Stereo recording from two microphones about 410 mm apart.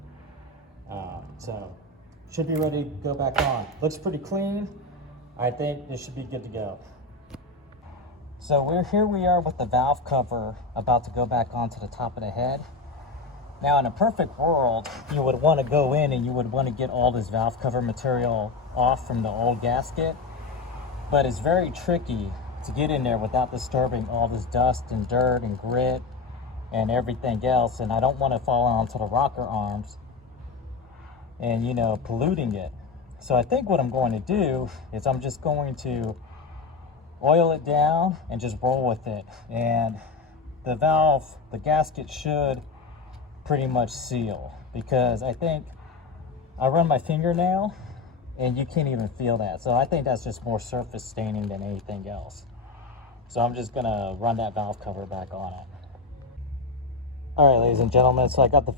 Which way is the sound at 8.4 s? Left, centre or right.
Centre.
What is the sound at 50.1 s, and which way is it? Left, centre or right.
Speech, centre.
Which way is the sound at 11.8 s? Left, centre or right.
Right.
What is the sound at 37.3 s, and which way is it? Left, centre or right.
Speech, centre.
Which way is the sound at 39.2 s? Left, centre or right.
Centre.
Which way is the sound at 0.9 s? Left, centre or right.
Centre.